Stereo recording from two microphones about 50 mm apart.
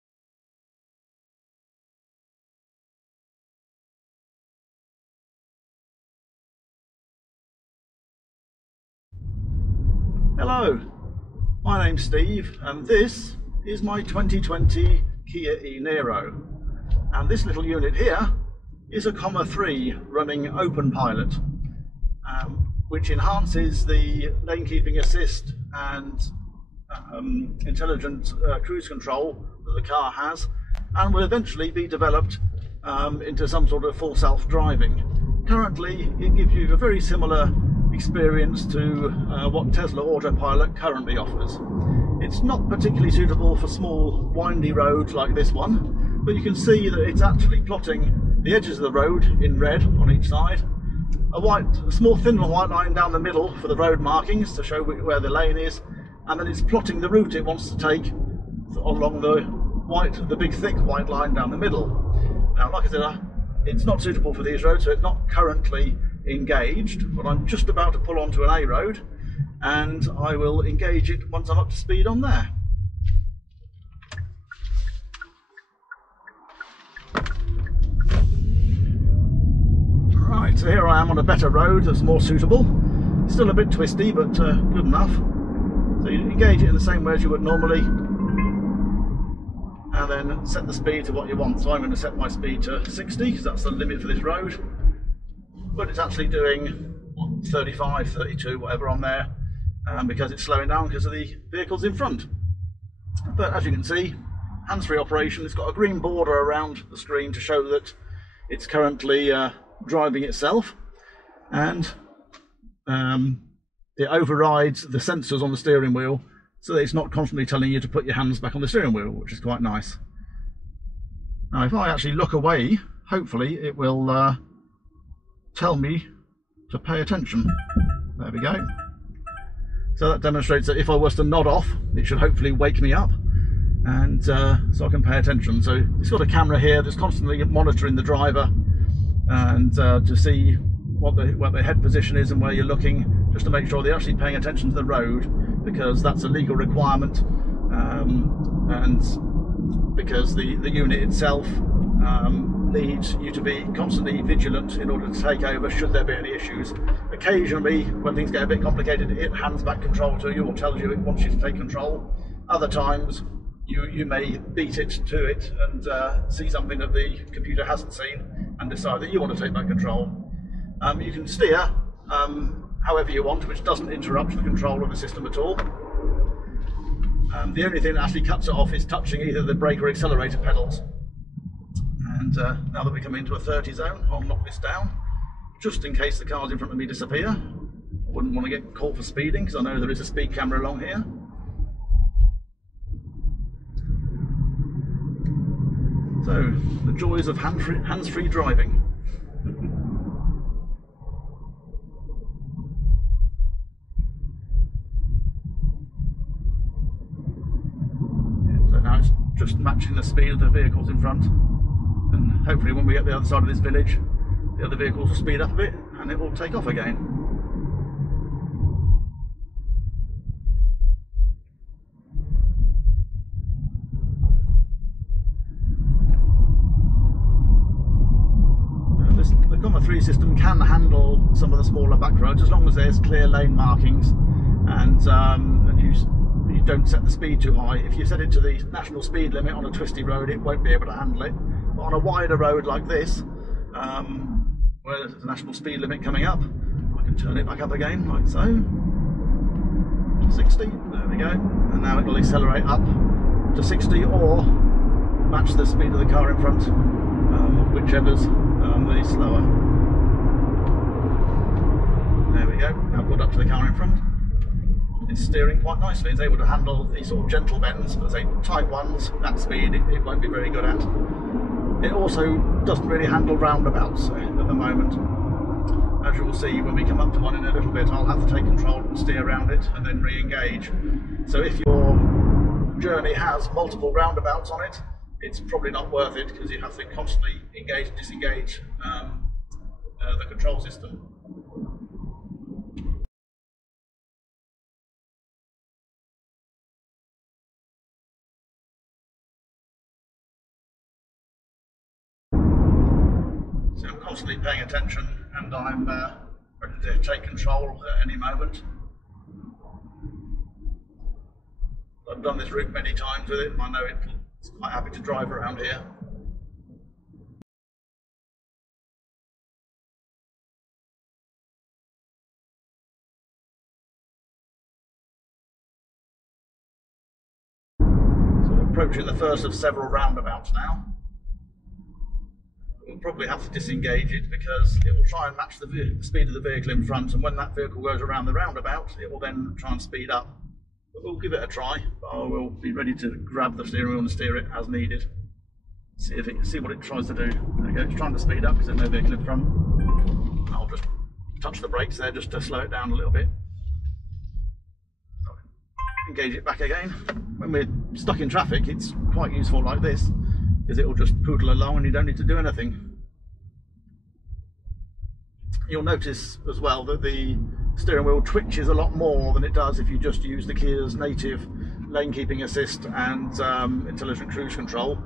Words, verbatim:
Hello, my name's Steve and this is my twenty twenty Kia e-Niro, and this little unit here is a comma three running Open Pilot, um, which enhances the lane keeping assist and um, intelligent uh, cruise control that the car has, and will eventually be developed um, into some sort of full self-driving. Currently it gives you a very similar experience to uh, what Tesla Autopilot currently offers. It's not particularly suitable for small windy roads like this one, but you can see that it's actually plotting the edges of the road in red on each side, a white, a small thin white line down the middle for the road markings to show where the lane is, and then it's plotting the route it wants to take along the white, the big thick white line down the middle. Now, like I said, it's not suitable for these roads, so it's not currently engaged, but I'm just about to pull onto an A road and I will engage it once I'm up to speed on there. Right, so here I am on a better road that's more suitable. Still a bit twisty, but uh, good enough. So you engage it in the same way as you would normally and then set the speed to what you want. So I'm going to set my speed to sixty because that's the limit for this road. But it's actually doing what, thirty-five, thirty-two, whatever on there, um, because it's slowing down because of the vehicles in front. But as you can see, hands-free operation. It's got a green border around the screen to show that it's currently uh, driving itself, and um, it overrides the sensors on the steering wheel so that it's not constantly telling you to put your hands back on the steering wheel, which is quite nice. Now if I actually look away, hopefully it will uh, tell me to pay attention. There we go. So that demonstrates that if I was to nod off, it should hopefully wake me up, and uh, so I can pay attention. So it's got a camera here that's constantly monitoring the driver, and uh, to see what the, what the head position is and where you're looking, just to make sure they're actually paying attention to the road, because that's a legal requirement, um, and because the, the unit itself um, needs you to be constantly vigilant in order to take over should there be any issues. Occasionally, when things get a bit complicated, it hands back control to you or tells you it wants you to take control. Other times you, you may beat it to it and uh, see something that the computer hasn't seen and decide that you want to take back control. Um, you can steer um, however you want, which doesn't interrupt the control of the system at all. Um, the only thing that actually cuts it off is touching either the brake or accelerator pedals. And uh, now that we come into a thirty zone, I'll knock this down, just in case the cars in front of me disappear. I wouldn't want to get caught for speeding, because I know there is a speed camera along here. So, the joys of hand-free, hands-free driving. Yeah, so now it's just matching the speed of the vehicles in front, and hopefully when we get the other side of this village, the other vehicles will speed up a bit and it will take off again. The Comma three system can handle some of the smaller back roads as long as there's clear lane markings and, um, and you, you don't set the speed too high. If you set it to the national speed limit on a twisty road, it won't be able to handle it. But on a wider road like this, um, where there's a national speed limit coming up, I can turn it back up again like so. sixty, there we go. And now it will accelerate up to sixty or match the speed of the car in front, um, whichever's um, the slower. There we go, now got up to the car in front. It's steering quite nicely, it's able to handle these sort of gentle bends, but say type ones, that speed it, it won't be very good at. It also doesn't really handle roundabouts at the moment. As you will see when we come up to one in a little bit, I'll have to take control and steer around it and then re-engage. So if your journey has multiple roundabouts on it, it's probably not worth it because you have to constantly engage and disengage um, uh, the control system. So I'm constantly paying attention and I'm uh, ready to take control at any moment. I've done this route many times with it and I know it's quite happy to drive around here. So we're approaching the first of several roundabouts now. We'll probably have to disengage it because it will try and match the, the speed of the vehicle in front, and when that vehicle goes around the roundabout it will then try and speed up. But we'll give it a try. I will be ready to grab the steering wheel and steer it as needed. See if it see what it tries to do. There we go, it's trying to speed up because there's no vehicle in front. I'll just touch the brakes there just to slow it down a little bit. Engage it back again. When we're stuck in traffic, it's quite useful like this, because it will just poodle along and you don't need to do anything. You'll notice as well that the steering wheel twitches a lot more than it does if you just use the Kia's native lane keeping assist and um, intelligent cruise control.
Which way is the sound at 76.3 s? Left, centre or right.
Right.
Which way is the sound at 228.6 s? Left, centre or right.
Right.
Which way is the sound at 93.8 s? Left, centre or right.
Right.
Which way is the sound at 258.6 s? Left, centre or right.
Right.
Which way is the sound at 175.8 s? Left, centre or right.
Right.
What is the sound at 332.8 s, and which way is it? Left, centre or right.
A man's voice, right.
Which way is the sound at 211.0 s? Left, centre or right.
Centre.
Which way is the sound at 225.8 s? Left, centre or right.
Centre.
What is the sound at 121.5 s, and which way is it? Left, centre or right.
Speech, right.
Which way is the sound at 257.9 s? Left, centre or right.
Right.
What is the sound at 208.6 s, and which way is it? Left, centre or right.
Rumble, right.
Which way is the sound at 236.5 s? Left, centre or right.
Right.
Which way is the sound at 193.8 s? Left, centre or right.
Centre.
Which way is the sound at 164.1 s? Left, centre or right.
Centre.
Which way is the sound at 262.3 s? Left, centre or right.
Centre.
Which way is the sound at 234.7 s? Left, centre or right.
Centre.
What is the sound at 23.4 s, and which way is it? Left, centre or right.
Speech, centre.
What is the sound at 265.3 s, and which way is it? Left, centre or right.
Speech, right.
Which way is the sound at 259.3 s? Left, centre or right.
Right.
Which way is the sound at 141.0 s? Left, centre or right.
Centre.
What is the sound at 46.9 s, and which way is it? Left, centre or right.
A man's voice, right.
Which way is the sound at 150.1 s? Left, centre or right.
Centre.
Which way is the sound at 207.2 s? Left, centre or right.
Right.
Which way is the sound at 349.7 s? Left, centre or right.
Centre.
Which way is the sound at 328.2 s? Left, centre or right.
Centre.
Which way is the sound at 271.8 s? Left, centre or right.
Centre.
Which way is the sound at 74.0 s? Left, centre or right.
Centre.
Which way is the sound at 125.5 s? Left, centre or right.
Right.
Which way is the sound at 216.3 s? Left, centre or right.
Centre.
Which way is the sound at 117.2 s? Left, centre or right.
Centre.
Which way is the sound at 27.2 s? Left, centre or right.
Right.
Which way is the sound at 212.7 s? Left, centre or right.
Right.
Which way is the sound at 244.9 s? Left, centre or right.
Centre.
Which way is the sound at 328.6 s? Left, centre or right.
Right.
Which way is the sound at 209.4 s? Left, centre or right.
Right.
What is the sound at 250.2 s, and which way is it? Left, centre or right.
Speech, centre.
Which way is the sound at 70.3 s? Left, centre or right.
Right.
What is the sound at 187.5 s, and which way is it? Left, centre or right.
A man's voice, centre.